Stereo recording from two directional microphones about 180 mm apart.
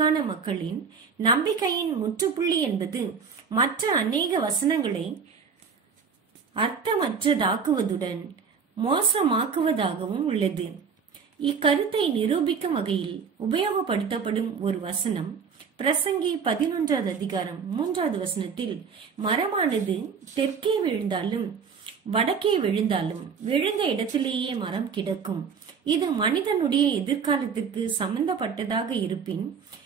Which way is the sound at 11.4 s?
30° right (ahead or behind).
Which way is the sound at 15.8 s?
30° right (ahead or behind).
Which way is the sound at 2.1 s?
20° right (ahead or behind).